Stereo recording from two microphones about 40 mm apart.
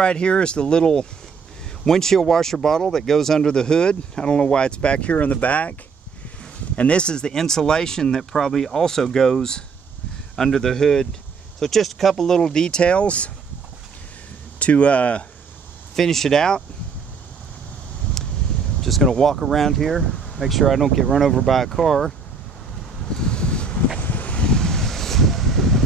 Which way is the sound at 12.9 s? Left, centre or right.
Left.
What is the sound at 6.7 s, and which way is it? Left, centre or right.
Speech, left.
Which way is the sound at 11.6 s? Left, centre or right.
Centre.